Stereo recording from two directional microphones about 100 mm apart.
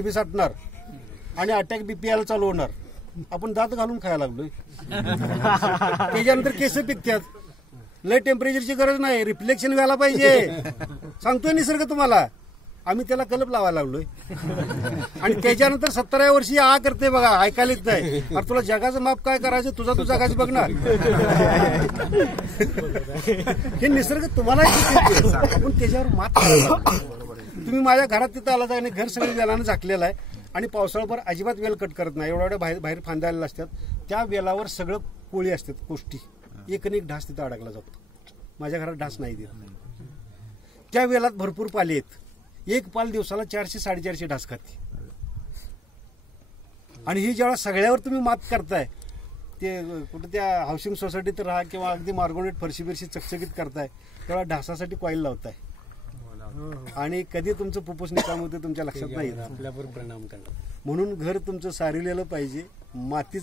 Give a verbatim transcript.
BP साठणार आणि attack बीपीआयला चालू होणार. आपण दात घालून खायला लागलोय. त्याच्यानंतर केस पिकतात. लय टेम्परेचरची गरज नाही, रिफ्लेक्शन व्हायला पाहिजे. सांगतोय निसर्ग तुम्हाला. आम्ही त्याला कलप लावायला लागलोय. आणि त्याच्यानंतर सत्तराव्या वर्षी आ करते बघा, ऐकायला येत नाही. अरे तुला जगाचं माप काय करायचं, तुझा तुझा जगाच बघणार. हे निसर्ग तुम्हाला आपण त्याच्यावर मात करायला. तुम्ही माझ्या घरात तिथं आला आणि घर सगळं वेलानं झाकलेलं आहे आणि पावसाळ्यावर अजिबात वेल कट करत नाही. एवढ्या एवढ्या बाहेर बाहेर फांदायला असतात. त्या वेलावर सगळं कोळी असतात, कोष्टी. एक आणि एक ढास तिथं अडकला जातो. माझ्या घरात ढास नाही देत. त्या वेलात भरपूर पाले आहेत. एक पाल दिवसाला चारशे साडेचारशे ढास खाते. आणि ही जेव्हा सगळ्यावर तुम्ही मात करताय, ते कुठं त्या हाऊसिंग सोसायटीत राहा किंवा अगदी मार्गोनेट फरशी बिरशी चकचकीत करताय, तेव्हा ढासासाठी कॉईल लावताय. आणि कधी तुमचं फुफ्फुस निकाम होते तुमच्या लक्षात नाही. आपल्यावर परिणाम करणार. म्हणून घर तुमचं सारवलेलं पाहिजे. माती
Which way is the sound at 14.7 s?
15° right (ahead or behind).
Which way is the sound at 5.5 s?
40° left (ahead or behind).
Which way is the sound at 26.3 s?
50° left (ahead or behind).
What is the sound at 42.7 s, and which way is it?
Speech, centre (ahead or behind).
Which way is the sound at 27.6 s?
Centre (ahead or behind).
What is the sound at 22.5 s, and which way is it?
Speech, 5° right (ahead or behind).